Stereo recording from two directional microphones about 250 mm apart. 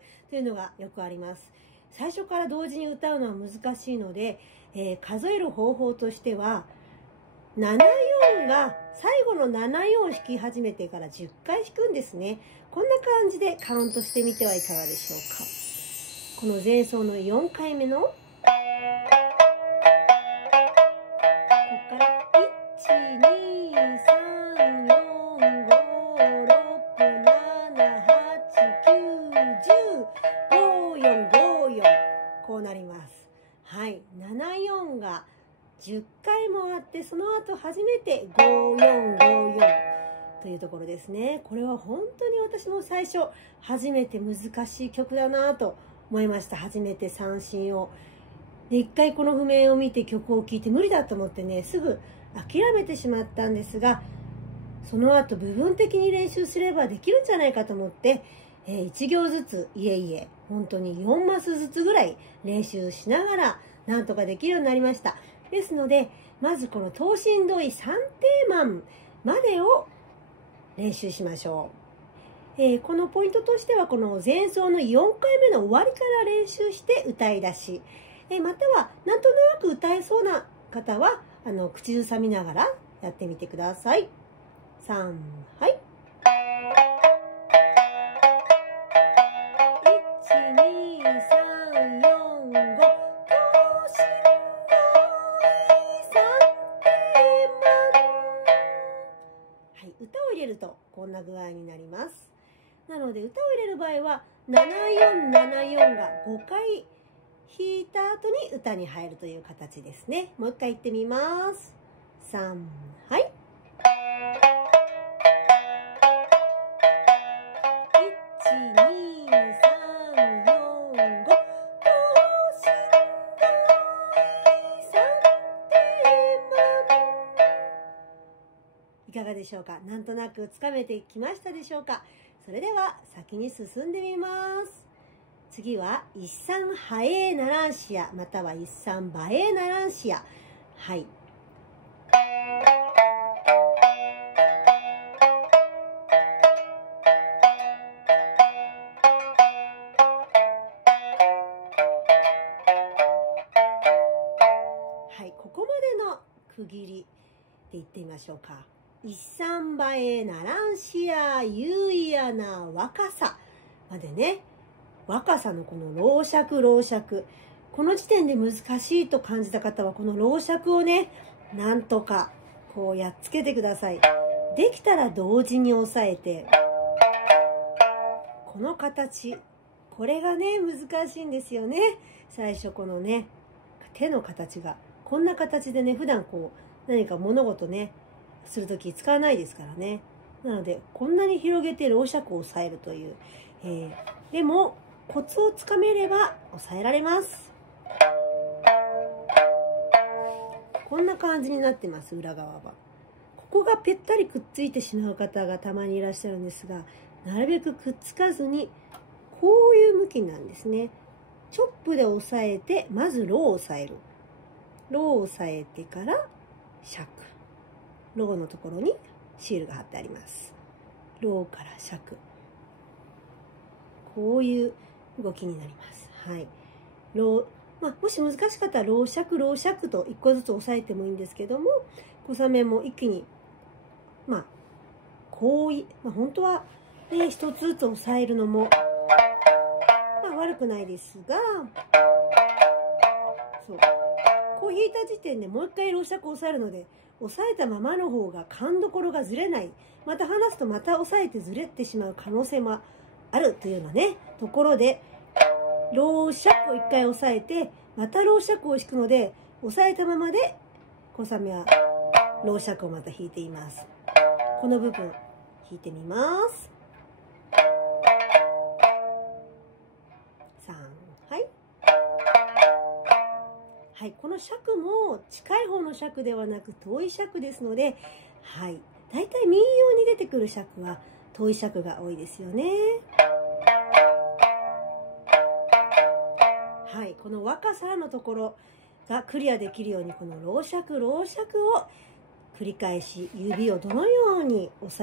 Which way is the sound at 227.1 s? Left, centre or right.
Right.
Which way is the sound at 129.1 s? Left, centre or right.
Right.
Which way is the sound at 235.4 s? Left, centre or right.
Right.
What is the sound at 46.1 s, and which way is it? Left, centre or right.
A woman's voice, right.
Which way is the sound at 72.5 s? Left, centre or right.
Right.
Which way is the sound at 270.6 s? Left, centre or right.
Right.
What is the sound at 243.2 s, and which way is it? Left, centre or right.
Speech, right.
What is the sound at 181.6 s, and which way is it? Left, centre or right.
Speech, right.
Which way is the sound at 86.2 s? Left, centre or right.
Right.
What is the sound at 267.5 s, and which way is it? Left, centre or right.
Music, right.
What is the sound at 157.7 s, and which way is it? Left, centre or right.
Speech, right.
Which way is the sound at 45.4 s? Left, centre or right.
Right.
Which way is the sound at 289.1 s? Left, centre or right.
Right.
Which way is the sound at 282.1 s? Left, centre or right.
Right.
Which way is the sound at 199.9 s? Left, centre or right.
Right.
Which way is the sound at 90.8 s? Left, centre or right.
Right.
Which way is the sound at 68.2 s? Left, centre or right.
Right.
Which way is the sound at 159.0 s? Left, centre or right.
Right.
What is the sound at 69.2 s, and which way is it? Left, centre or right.
Speech, right.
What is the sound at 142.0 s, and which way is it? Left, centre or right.
Music, right.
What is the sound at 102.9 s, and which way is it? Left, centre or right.
Speech, right.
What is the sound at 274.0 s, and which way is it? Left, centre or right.
A woman's voice, right.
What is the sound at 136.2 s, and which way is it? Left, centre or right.
Speech, right.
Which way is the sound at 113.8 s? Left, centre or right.
Right.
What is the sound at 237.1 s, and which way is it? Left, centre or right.
Music, right.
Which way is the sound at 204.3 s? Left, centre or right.
Right.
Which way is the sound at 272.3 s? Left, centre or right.
Right.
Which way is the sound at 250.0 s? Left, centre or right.
Right.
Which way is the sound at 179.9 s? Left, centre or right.
Right.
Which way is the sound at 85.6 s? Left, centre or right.
Right.